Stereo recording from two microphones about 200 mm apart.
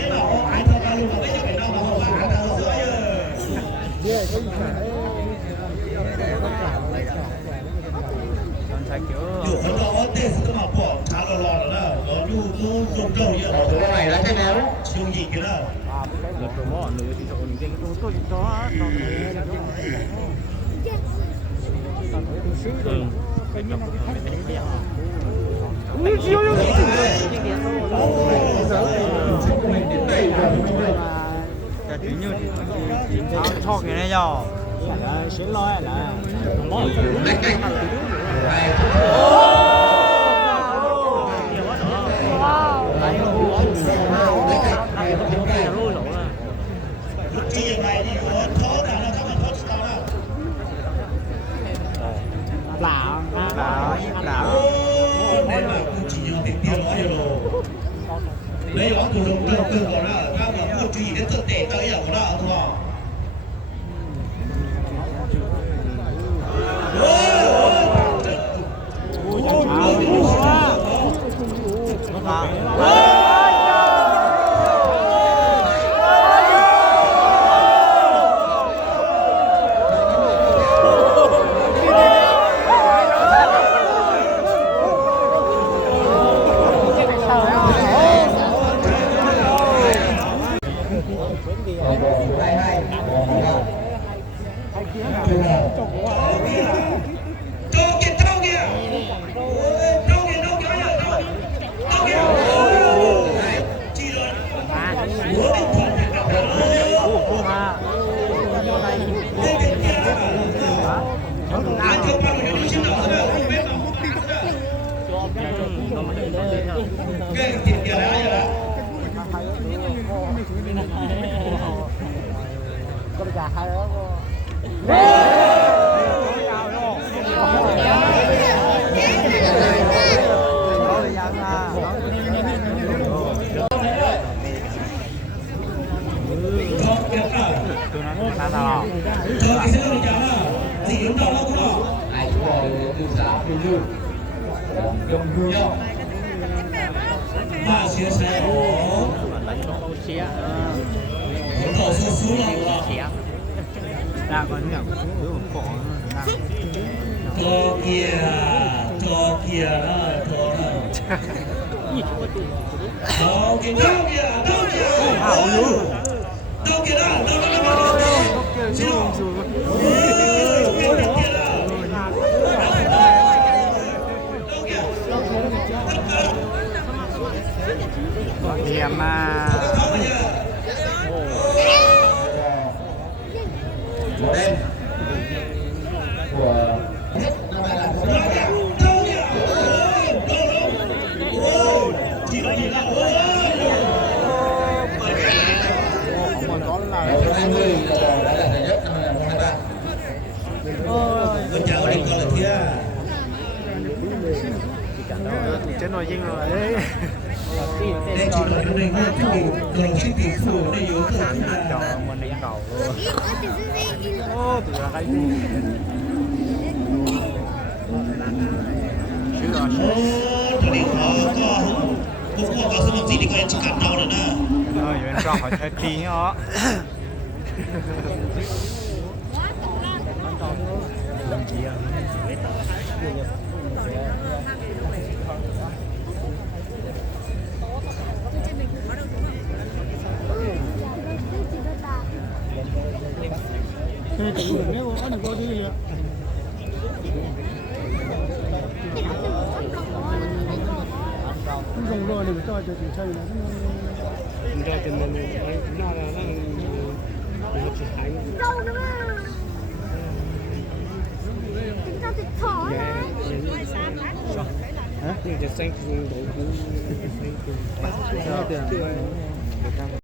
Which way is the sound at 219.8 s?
50° left (ahead or behind).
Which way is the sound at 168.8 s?
50° left (ahead or behind).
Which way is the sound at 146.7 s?
45° right (ahead or behind).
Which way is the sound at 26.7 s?
55° left (ahead or behind).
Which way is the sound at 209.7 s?
55° left (ahead or behind).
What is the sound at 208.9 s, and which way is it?
Speech, 50° right (ahead or behind).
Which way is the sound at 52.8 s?
25° left (ahead or behind).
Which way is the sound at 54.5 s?
55° left (ahead or behind).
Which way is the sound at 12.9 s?
55° left (ahead or behind).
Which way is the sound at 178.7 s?
10° left (ahead or behind).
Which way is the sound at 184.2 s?
55° left (ahead or behind).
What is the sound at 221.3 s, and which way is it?
Speech, 45° left (ahead or behind).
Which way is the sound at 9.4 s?
55° left (ahead or behind).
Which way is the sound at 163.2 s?
50° left (ahead or behind).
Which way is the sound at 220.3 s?
45° left (ahead or behind).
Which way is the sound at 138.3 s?
5° left (ahead or behind).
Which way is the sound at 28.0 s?
45° left (ahead or behind).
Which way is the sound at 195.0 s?
50° left (ahead or behind).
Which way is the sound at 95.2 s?
50° left (ahead or behind).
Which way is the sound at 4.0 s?
25° right (ahead or behind).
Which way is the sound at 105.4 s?
50° left (ahead or behind).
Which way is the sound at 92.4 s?
55° left (ahead or behind).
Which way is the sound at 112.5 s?
55° left (ahead or behind).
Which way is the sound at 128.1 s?
45° left (ahead or behind).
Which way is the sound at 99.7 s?
50° left (ahead or behind).